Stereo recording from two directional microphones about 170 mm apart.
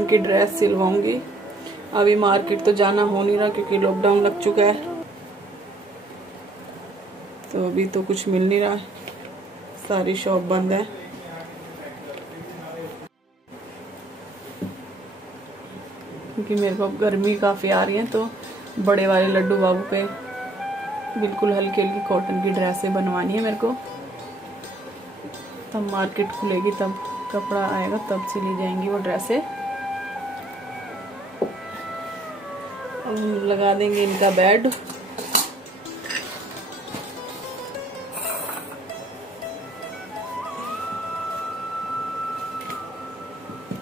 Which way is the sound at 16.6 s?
15° right (ahead or behind).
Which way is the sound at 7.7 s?
35° right (ahead or behind).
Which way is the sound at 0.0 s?
20° right (ahead or behind).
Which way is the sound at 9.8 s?
30° right (ahead or behind).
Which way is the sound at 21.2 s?
20° right (ahead or behind).